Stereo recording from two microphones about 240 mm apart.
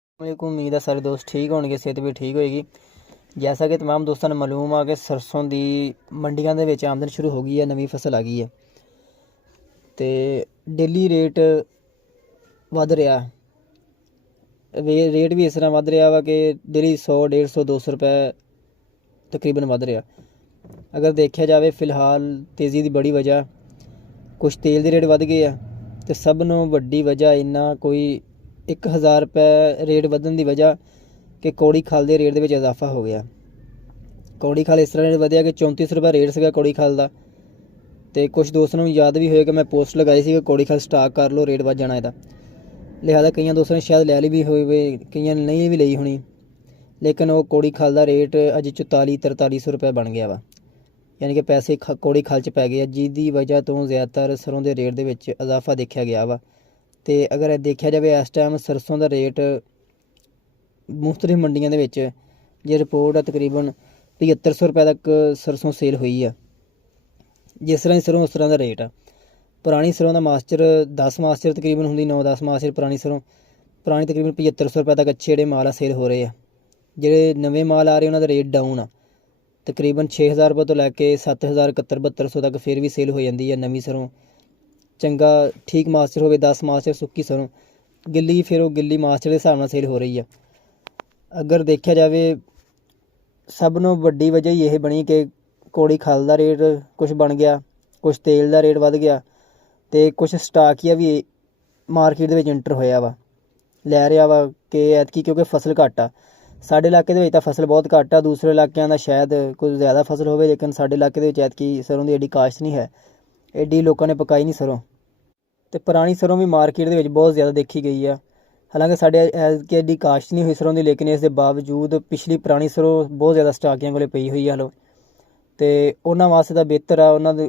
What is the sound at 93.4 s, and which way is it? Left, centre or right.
Speech, left.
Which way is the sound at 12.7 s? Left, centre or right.
Left.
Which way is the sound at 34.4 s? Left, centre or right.
Left.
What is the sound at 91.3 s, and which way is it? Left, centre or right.
Speech, left.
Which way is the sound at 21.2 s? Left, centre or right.
Left.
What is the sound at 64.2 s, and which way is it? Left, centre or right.
Speech, left.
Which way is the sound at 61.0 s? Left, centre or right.
Left.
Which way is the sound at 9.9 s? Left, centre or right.
Left.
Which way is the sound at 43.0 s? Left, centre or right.
Left.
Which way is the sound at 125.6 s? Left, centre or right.
Left.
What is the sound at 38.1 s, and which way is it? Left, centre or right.
Speech, left.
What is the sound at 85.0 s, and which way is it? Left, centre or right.
Speech, left.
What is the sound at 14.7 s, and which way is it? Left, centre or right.
Speech, left.